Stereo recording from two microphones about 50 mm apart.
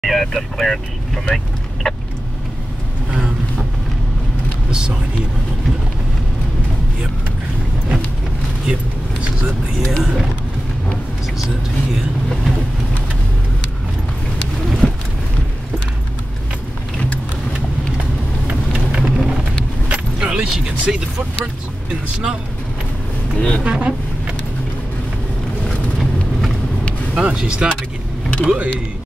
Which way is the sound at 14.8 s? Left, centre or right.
Centre.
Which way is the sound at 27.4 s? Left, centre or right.
Centre.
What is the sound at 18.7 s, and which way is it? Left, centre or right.
Vehicle, centre.